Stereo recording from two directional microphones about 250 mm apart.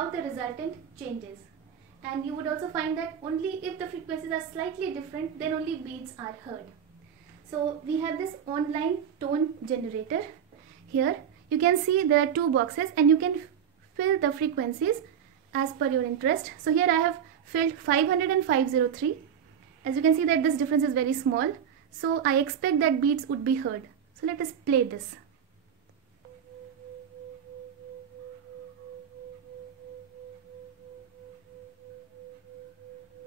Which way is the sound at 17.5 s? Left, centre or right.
Right.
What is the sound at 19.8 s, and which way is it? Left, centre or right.
A woman's voice, right.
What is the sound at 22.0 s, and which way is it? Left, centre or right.
A woman's voice, right.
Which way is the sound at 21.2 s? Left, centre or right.
Right.